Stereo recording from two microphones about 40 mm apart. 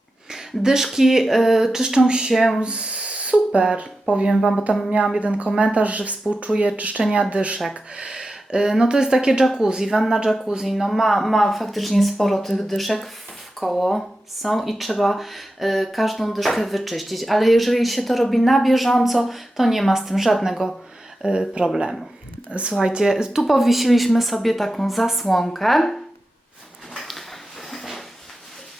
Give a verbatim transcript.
Dyszki y, czyszczą się super, powiem Wam, bo tam miałam jeden komentarz, że współczuję czyszczenia dyszek. Y, no to jest takie jacuzzi, wanna jacuzzi, no ma, ma faktycznie sporo tych dyszek w koło są i trzeba y, każdą dyszkę wyczyścić, ale jeżeli się to robi na bieżąco, to nie ma z tym żadnego y, problemu. Słuchajcie, tu powiesiliśmy sobie taką zasłonkę.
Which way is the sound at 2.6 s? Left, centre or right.
Right.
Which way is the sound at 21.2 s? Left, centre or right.
Centre.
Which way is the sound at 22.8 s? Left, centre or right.
Centre.